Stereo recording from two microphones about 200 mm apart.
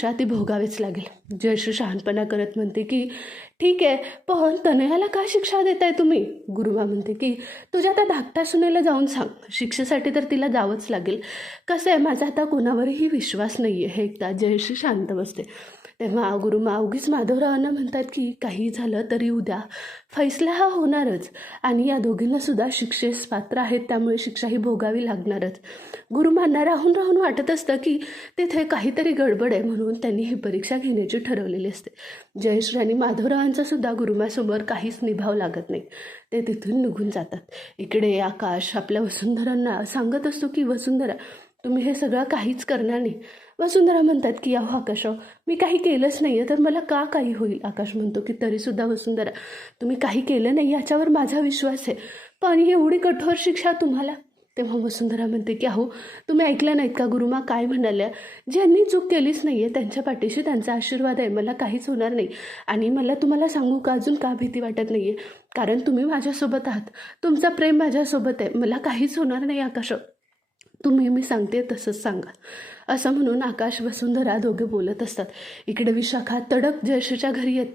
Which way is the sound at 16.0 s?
5° right (ahead or behind).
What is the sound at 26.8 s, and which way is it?
A woman's voice, 20° right (ahead or behind).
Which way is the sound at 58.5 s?
10° right (ahead or behind).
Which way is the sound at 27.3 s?
Centre (ahead or behind).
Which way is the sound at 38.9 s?
5° right (ahead or behind).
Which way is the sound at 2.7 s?
10° right (ahead or behind).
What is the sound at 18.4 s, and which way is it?
A woman's voice, 5° left (ahead or behind).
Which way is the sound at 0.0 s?
Centre (ahead or behind).